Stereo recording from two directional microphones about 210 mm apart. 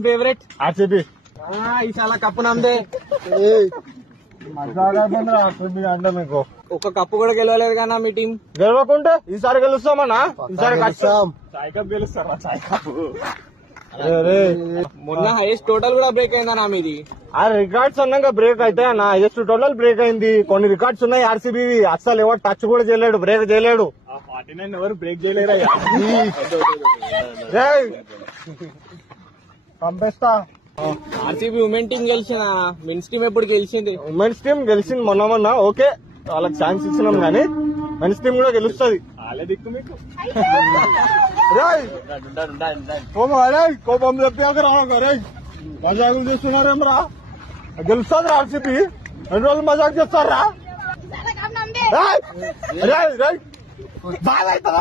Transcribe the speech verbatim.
Favourite RCB. ఈసారి cup నమ్మదే ఒక cup కూడా గెలవలేదు కన్నా మీ టీం. గెలవకుంటే ఈసారి గెలుస్తామన్నా. ఈసారి చాయ్ కప్ గెలుస్తారా? చాయ్ కప్పు మొన్న హైయెస్ట్ టోటల్ కూడా బ్రేక్ అయిందన్నా మీది. ఆ రికార్డ్స్ అన్నాక బ్రేక్ అయితే అన్న హైయెస్ట్ టోటల్ బ్రేక్ అయింది. కొన్ని రికార్డ్స్ ఉన్నాయి ఆర్సీబీ, అస్సలు ఎవరు టచ్ కూడా చేయలేడు, బ్రేక్ చేయలేడు. ఫార్టీ నైన్ ఎవరు బ్రేక్ చేయలేరు. పంపిస్తా. ఆర్సీబీ ఉమెన్ టీం గెలిచిన, మెన్స్ టీం ఎప్పుడు గెలిచింది? ఉమెన్స్ టీం గెలిచింది మొన్న మొన్న. ఓకే వాళ్ళకి ఛాన్స్ ఇచ్చినాం గానీ మెన్స్ టీం కూడా గెలుస్తుంది. మీకు కోపం చెప్పాక రా, మజాకులు చేస్తున్నారేం రా? గెలుస్తుంది రా ఆర్సీబీ. రెండు రోజులు మజాకు చేస్తారా? బాగా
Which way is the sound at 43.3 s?
5° left (ahead or behind).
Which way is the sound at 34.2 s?
Centre (ahead or behind).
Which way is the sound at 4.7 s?
10° left (ahead or behind).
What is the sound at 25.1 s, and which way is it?
A man's voice, 20° right (ahead or behind).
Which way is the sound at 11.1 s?
15° right (ahead or behind).